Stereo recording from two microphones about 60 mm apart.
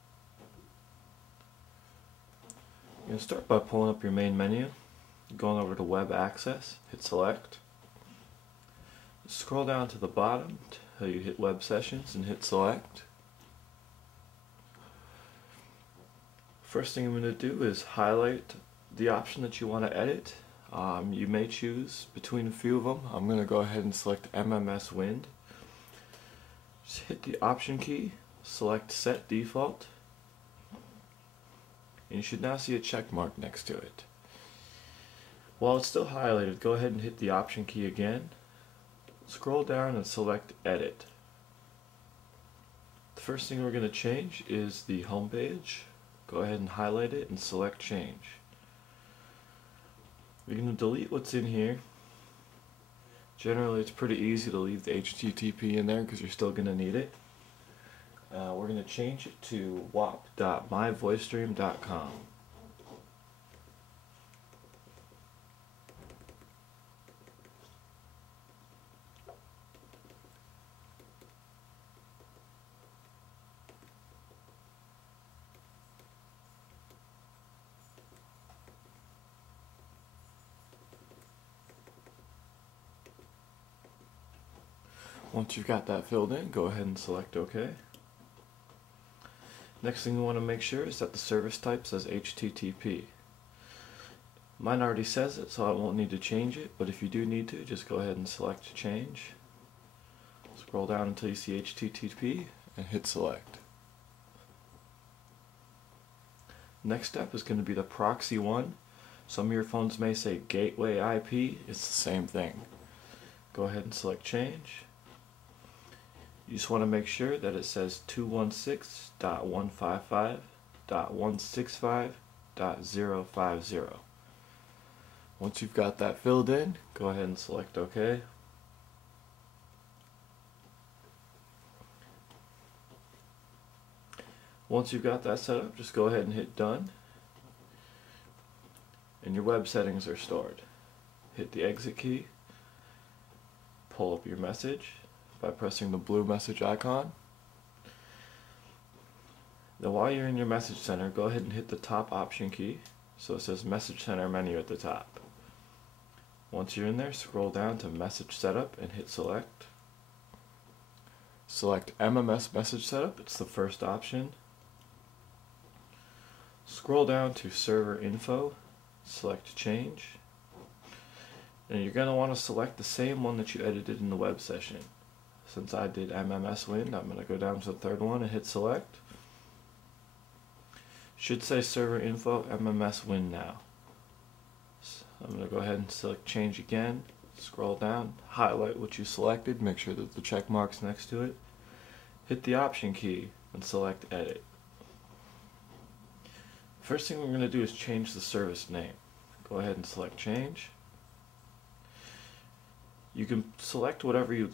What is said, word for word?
You're going to start by pulling up your main menu, going over to Web Access, hit Select. Scroll down to the bottom till you hit Web Sessions and hit Select. First thing I'm going to do is highlight the option that you want to edit. Um, you may choose between a few of them. I'm going to go ahead and select M M S Wind. Just hit the Option key, select Set Default, and you should now see a check mark next to it. While it's still highlighted, go ahead and hit the Option key again. Scroll down and select Edit. The first thing we're going to change is the home page. Go ahead and highlight it and select Change. We're going to delete what's in here. Generally it's pretty easy to leave the H T T P in there because you're still going to need it. Uh, we're going to change it to w a p dot my voice stream dot com. Once you've got that filled in, go ahead and select OK. Next thing we want to make sure is that the service type says H T T P. Mine already says it, so I won't need to change it, but if you do need to, just go ahead and select Change. Scroll down until you see H T T P and hit Select. Next step is going to be the proxy one. Some of your phones may say Gateway I P. It's the same thing. Go ahead and select Change. You just want to make sure that it says two one six dot one fifty-five dot one sixty-five dot zero five zero. Once you've got that filled in, go ahead and select OK. Once you've got that set up, just go ahead and hit Done. And your web settings are stored. Hit the Exit key. Pull up your message by pressing the blue message icon. Then while you're in your message center, go ahead and hit the top option key so it says message center menu at the top. Once you're in there, scroll down to message setup and hit select. Select M M S message setup, it's the first option. Scroll down to server info, select change. And you're going to want to select the same one that you edited in the web session. Since I did M M S Wind, I'm going to go down to the third one and hit select. Should say server info M M S Wind now. So I'm going to go ahead and select change again. Scroll down, highlight what you selected, make sure that the check mark's next to it. Hit the option key and select edit. First thing we're going to do is change the service name. Go ahead and select change. You can select whatever you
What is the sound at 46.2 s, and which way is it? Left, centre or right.
Speech, centre.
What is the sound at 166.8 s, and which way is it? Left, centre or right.
Speech, centre.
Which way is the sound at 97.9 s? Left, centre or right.
Centre.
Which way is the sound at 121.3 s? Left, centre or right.
Left.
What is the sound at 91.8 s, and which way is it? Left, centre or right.
Speech, left.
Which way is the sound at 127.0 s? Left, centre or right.
Centre.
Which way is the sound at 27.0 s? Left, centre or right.
Centre.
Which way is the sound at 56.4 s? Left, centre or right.
Centre.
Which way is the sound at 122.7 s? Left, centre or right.
Left.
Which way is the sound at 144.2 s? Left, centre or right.
Centre.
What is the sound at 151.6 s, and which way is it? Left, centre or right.
Speech, left.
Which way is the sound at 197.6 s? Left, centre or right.
Centre.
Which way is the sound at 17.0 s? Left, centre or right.
Centre.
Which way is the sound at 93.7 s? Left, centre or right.
Centre.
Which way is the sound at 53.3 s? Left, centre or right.
Centre.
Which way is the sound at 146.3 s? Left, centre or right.
Left.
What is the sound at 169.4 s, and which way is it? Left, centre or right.
Speech, centre.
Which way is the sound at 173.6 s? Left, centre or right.
Centre.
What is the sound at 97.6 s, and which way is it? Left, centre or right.
Speech, left.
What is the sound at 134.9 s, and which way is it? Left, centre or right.
Speech, centre.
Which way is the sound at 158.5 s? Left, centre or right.
Centre.